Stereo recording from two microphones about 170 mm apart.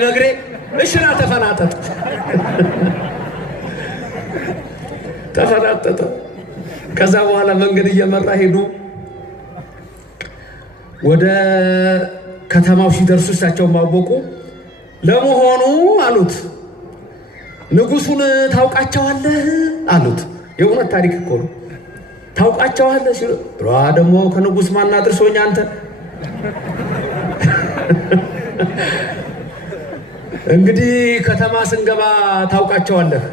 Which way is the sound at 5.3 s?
60° left (ahead or behind).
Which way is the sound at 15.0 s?
65° left (ahead or behind).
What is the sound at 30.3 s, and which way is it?
A man's voice, 65° left (ahead or behind).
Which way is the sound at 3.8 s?
60° left (ahead or behind).